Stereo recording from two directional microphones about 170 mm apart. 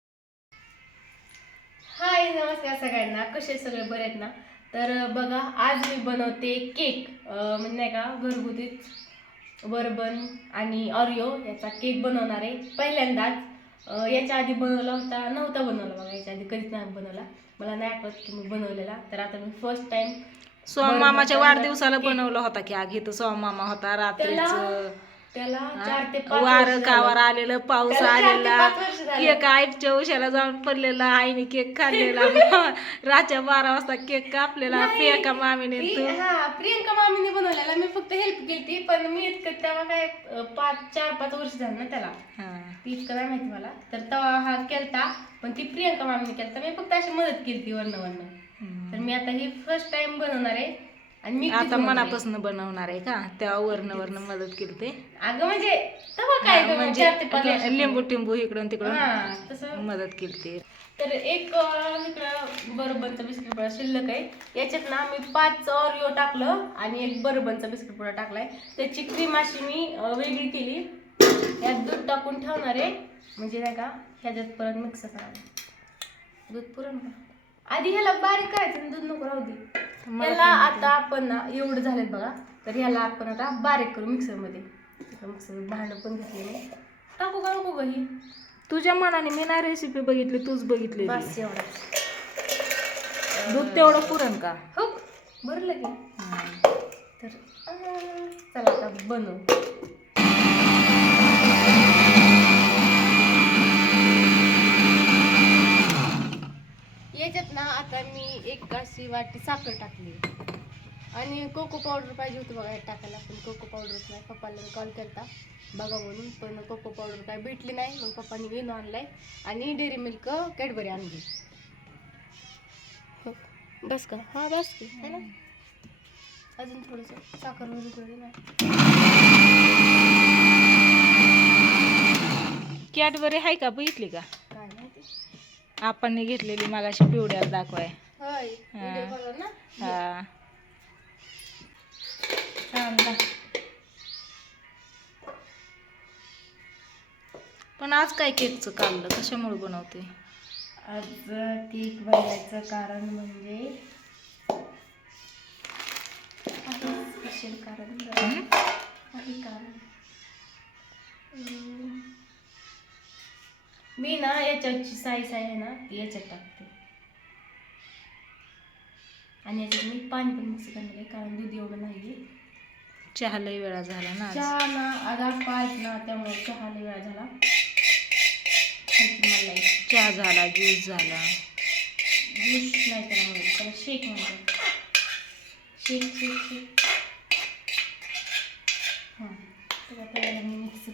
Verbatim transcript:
हाय नमस्कार सगळ्यांना, कसे सगळे बरे आहेत ना. तर बघा आज मी बनवते केक, म्हणजे नाही का घरगुतीच बर्बन आणि ऑरिओ याचा केक बनवणार आहे पहिल्यांदाच. याच्या आधी बनवला होता नव्हता बनवला बघा, याच्या आधी कधीच नाही बनवला, मला नाही आठवत की मी बनवलेला. तर आता मी फर्स्ट टाइम सोम मामाच्या वाढदिवसाला बनवला होता की आगी तो सोम मामा होता रात्रीचं, त्याला चार ते पाच वार कावर आलेलं, पाऊस आलेला, केक आईच्या उशाला जाऊन पडलेला, आईने केक खाल्लेला, रातच्या बारा वाजता केक कापलेला प्रियंका मामीने. हा प्रियंका मामीने बनवलेला, मी फक्त हेल्प केली. पण मी इतकं तेव्हा काय पाच चार पाच वर्ष झालं ना त्याला, इतकं नाही माहिती मला. तर तेव्हा हा केलता, पण ती प्रियंका मामीने केलता, मी फक्त अशी मदत केली ती वर्ण वर्ण. तर मी आता ही फर्स्ट टाइम बनवणार आहे आणि मी आता मनापासून बनवणार आहे का, त्या वर्ण वर्ण मदत केली ते. अगं म्हणजे तेव्हा काय म्हणजे लिंबू टिंबू इकडून तिकडून तसं मदत केली ते. तर एक इकडं बर्बनचा बिस्किट पुडा शिल्लक आहे, याच्यात ना मी पाच ऑरिओ टाकलं आणि एक बर्बनचा बिस्किट पुडा टाकलाय. त्याची क्रीम अशी मी वेगळी केली, यात दूध टाकून ठेवणार आहे, म्हणजे नाही का ह्याच्यात परत मिक्स करायला दूध पुरण का आधी ह्याला बारीक करायचं, दूध नको राहू दे. ह्याला आता आपण ना एवढं झालेत बघा, तर ह्याला आपण आता बारीक करू मिक्सरमध्ये. मिक्सर भांडं पण घेतले मी, टाकू का नको ही तुझ्या मनाने, मी नाही रेसिपी बघितली, तूच बघितली. बस एवढं दूध तेवढं पुरण का हो भरलं की. तर चला आता बनवू. याच्यात ना आता मी एक अशी वाटी साखर टाकली आणि कोको पावडर पाहिजे होती बघा टाकायला, पण कोको पावडरच नाही. पप्पाला कॉल केला बघा म्हणून, पण कोको पावडर काय भेटली नाही, मग पप्पानी घेऊन आणलाय आणि डेअरी मिल्क कॅडबरी आणली. बस का, हा बस की है ना, अजून थोडंसं साखर वगैरे नाही. कॅडबरी आहे का, बघितली का काय माहिती, आपण घेतलेली मागाशी पिवड्याला दाखवाय. हा पण आज काय केकचं काढलं, कशामुळे बनवते आज केक बनवायचं कारण म्हणजे स्पेशल कारण आहे. कारण मी ना याच्याची साईज आहे ना याच्यात टाकते आणि याच्यात मी पाणी पण मिक्स करणार आहे, कारण दूध एवढं नाही. चहा लई वेळा झाला ना, चहा ना आधा पाच ना, त्यामुळे चहा लई वेळा झाला. चहा झाला, ज्यूस झाला, ज्यूस नाही त्याला त्याला शेक म्हणतात, शेक शेक शेक. हां तर आता मी मिक्स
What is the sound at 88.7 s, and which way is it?
A woman's voice, 15° left (ahead or behind).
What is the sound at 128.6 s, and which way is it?
Blender, 5° left (ahead or behind).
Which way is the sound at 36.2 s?
20° left (ahead or behind).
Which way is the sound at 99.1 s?
5° left (ahead or behind).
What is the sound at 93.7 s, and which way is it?
Speech, 20° left (ahead or behind).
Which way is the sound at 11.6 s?
10° left (ahead or behind).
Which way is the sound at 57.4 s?
Centre (ahead or behind).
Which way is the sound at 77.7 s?
5° left (ahead or behind).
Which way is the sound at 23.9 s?
Centre (ahead or behind).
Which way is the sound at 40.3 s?
10° left (ahead or behind).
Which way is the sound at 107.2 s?
25° left (ahead or behind).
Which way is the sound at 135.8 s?
5° left (ahead or behind).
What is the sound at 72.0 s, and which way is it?
A woman's voice, 5° left (ahead or behind).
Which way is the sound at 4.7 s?
10° left (ahead or behind).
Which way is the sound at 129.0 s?
10° right (ahead or behind).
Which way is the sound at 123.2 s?
50° left (ahead or behind).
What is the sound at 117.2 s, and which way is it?
Speech, 15° left (ahead or behind).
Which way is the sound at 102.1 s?
Centre (ahead or behind).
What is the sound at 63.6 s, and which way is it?
A woman's voice, centre (ahead or behind).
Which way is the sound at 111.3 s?
15° left (ahead or behind).